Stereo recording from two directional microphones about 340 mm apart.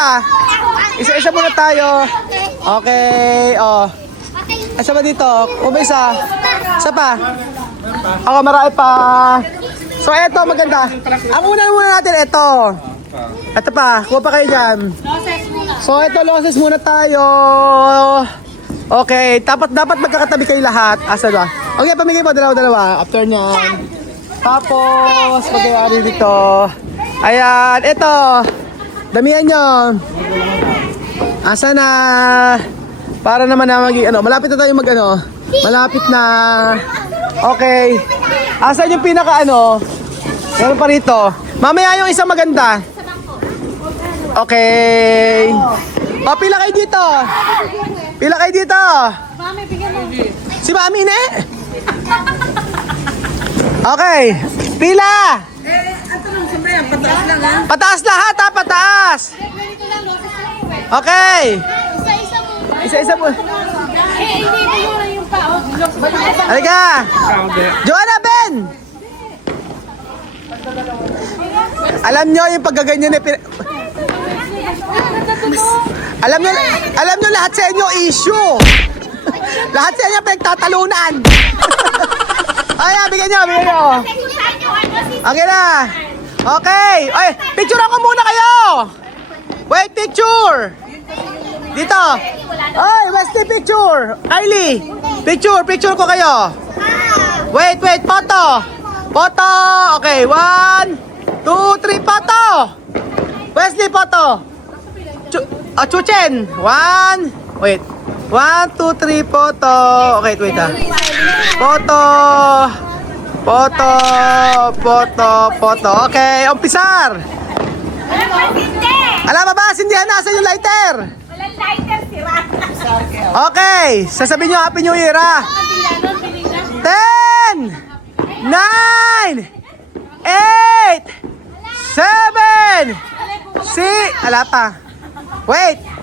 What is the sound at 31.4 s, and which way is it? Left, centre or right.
A man's voice, centre.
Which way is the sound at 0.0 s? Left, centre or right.
Centre.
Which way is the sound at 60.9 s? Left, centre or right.
Centre.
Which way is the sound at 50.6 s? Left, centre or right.
Centre.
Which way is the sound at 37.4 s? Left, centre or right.
Centre.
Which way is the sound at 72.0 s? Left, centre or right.
Centre.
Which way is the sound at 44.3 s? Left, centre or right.
Centre.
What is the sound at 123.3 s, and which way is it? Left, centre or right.
A man's voice, centre.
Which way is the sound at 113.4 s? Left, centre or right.
Centre.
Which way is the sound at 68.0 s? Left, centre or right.
Centre.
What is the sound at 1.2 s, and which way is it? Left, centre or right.
Speech, centre.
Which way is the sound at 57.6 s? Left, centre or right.
Centre.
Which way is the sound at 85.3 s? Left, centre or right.
Centre.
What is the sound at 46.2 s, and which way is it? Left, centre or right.
A man's voice, centre.